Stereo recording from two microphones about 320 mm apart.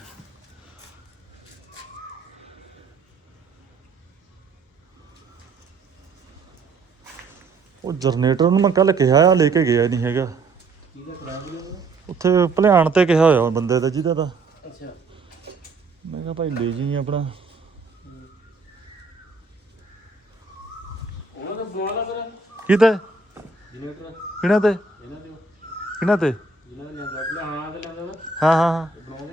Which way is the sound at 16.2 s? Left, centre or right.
Centre.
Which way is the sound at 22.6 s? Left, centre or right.
Centre.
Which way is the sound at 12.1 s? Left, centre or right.
Centre.